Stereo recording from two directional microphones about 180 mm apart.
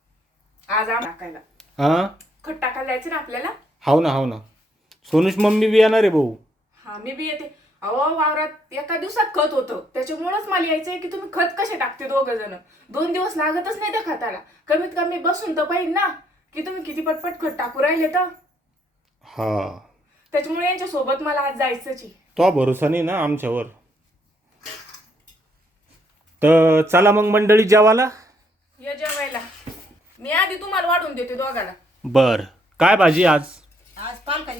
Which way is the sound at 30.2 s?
5° left (ahead or behind).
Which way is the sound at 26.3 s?
10° right (ahead or behind).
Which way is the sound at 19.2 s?
Centre (ahead or behind).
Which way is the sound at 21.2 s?
15° right (ahead or behind).